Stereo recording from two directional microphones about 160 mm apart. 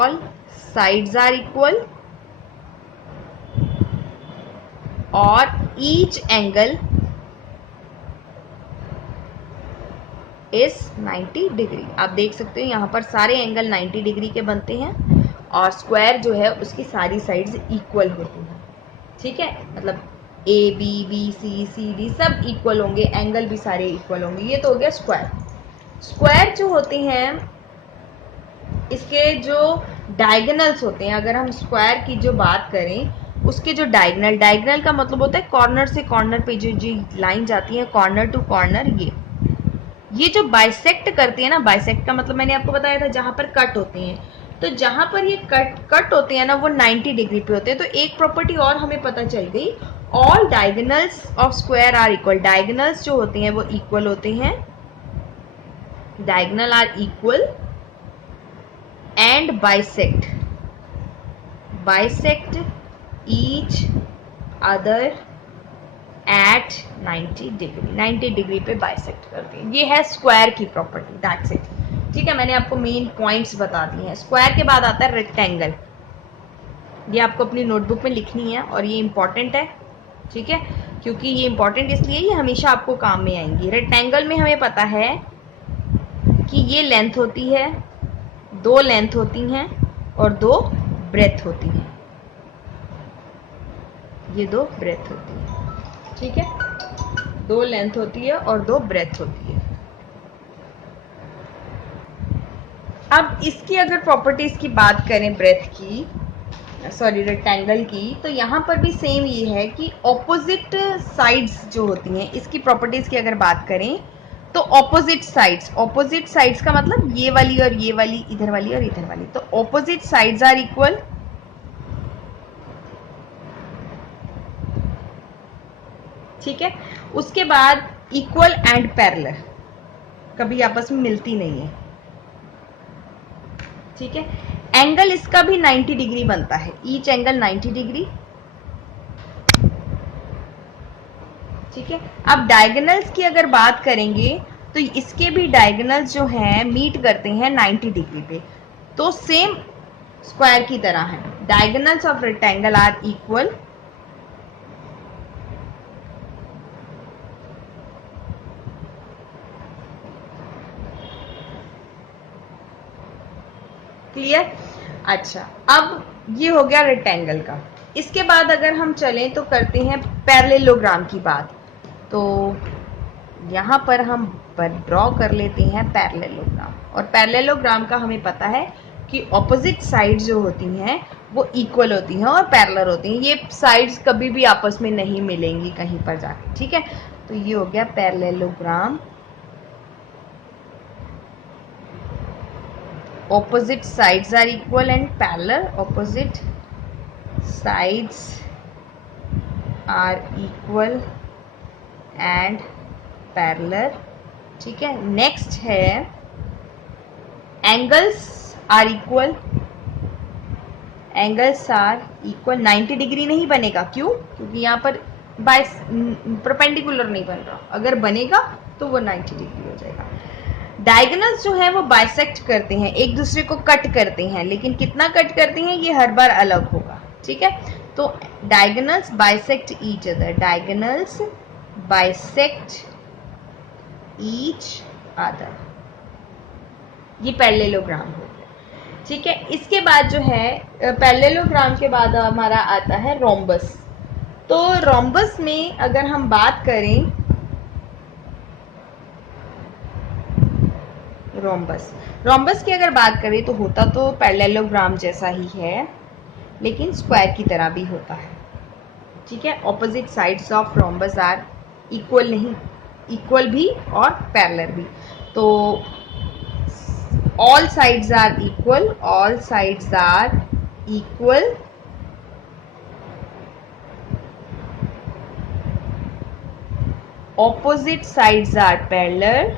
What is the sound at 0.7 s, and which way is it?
A woman's voice, 30° left (ahead or behind).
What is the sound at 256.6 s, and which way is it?
A woman's voice, 20° left (ahead or behind).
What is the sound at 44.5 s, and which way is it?
A woman's voice, 40° left (ahead or behind).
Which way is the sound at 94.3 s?
25° left (ahead or behind).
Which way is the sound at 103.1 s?
15° left (ahead or behind).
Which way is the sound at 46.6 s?
30° left (ahead or behind).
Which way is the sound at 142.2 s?
20° left (ahead or behind).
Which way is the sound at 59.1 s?
30° left (ahead or behind).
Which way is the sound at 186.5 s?
25° left (ahead or behind).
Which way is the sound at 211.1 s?
20° left (ahead or behind).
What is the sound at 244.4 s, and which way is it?
A woman's voice, 25° left (ahead or behind).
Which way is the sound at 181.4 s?
20° left (ahead or behind).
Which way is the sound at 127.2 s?
30° left (ahead or behind).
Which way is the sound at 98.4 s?
30° left (ahead or behind).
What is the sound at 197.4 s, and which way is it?
Speech, 25° left (ahead or behind).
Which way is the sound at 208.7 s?
15° left (ahead or behind).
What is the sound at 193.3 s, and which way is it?
A woman's voice, 25° left (ahead or behind).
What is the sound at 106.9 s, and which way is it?
A woman's voice, 20° left (ahead or behind).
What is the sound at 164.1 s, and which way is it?
A woman's voice, 20° left (ahead or behind).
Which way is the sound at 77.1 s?
30° left (ahead or behind).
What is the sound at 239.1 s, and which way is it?
A woman's voice, 25° left (ahead or behind).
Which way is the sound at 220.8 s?
30° left (ahead or behind).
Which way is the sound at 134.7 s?
20° left (ahead or behind).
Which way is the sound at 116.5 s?
20° left (ahead or behind).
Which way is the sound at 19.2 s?
30° left (ahead or behind).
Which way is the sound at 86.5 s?
25° left (ahead or behind).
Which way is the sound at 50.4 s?
30° left (ahead or behind).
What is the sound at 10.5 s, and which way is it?
A woman's voice, 30° left (ahead or behind).